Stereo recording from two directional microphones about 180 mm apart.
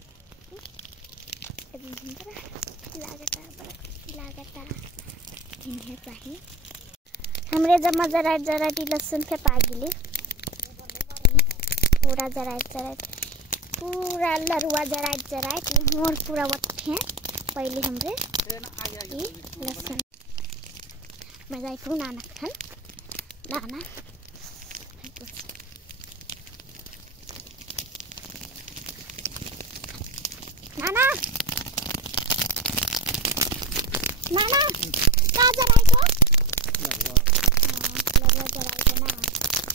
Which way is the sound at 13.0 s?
50° left (ahead or behind).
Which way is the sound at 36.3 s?
Centre (ahead or behind).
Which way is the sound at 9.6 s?
55° left (ahead or behind).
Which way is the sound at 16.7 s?
10° right (ahead or behind).